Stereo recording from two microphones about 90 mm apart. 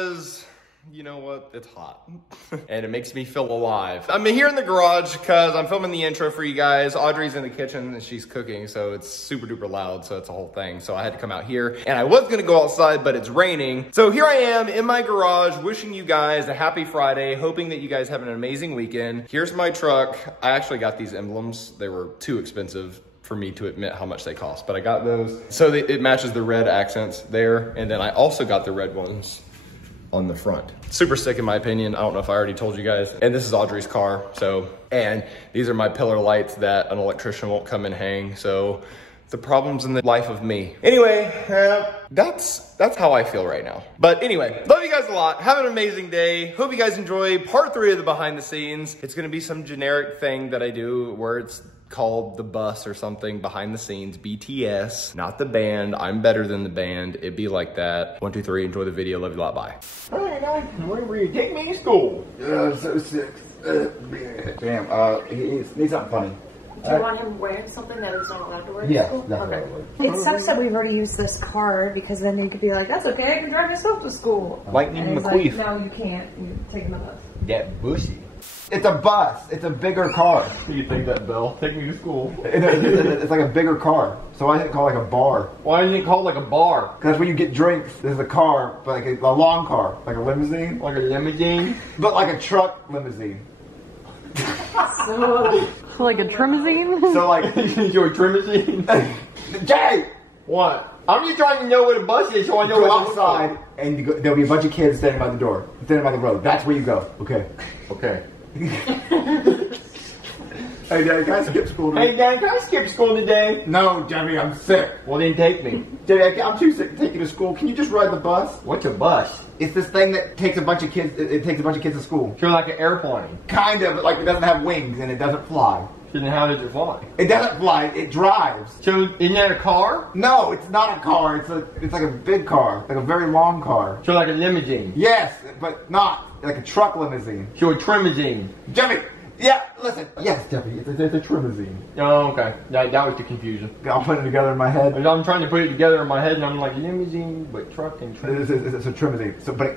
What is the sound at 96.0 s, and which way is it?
A woman's voice, 30° right (ahead or behind).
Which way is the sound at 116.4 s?
20° left (ahead or behind).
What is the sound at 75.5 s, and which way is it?
A woman's voice, 30° left (ahead or behind).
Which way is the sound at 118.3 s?
20° right (ahead or behind).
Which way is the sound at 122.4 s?
20° right (ahead or behind).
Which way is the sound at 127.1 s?
15° left (ahead or behind).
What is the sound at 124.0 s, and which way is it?
Chuckle, 20° left (ahead or behind).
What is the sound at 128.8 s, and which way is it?
A man's voice, 20° right (ahead or behind).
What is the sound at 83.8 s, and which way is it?
Speech, 15° left (ahead or behind).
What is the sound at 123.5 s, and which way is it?
Speech, 15° left (ahead or behind).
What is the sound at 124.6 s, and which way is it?
Speech, 15° left (ahead or behind).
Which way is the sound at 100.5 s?
20° right (ahead or behind).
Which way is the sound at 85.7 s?
20° right (ahead or behind).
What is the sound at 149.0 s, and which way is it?
Speech, 15° left (ahead or behind).